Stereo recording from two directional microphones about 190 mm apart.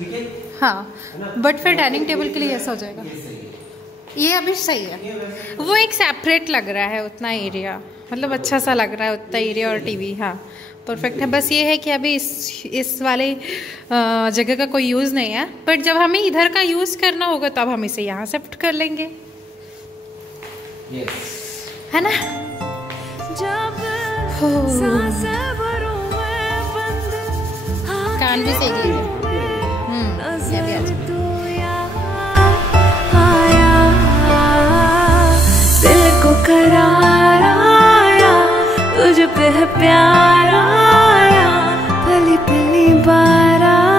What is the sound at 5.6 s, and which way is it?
A woman's voice, centre (ahead or behind).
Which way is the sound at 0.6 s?
15° right (ahead or behind).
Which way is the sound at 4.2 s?
15° left (ahead or behind).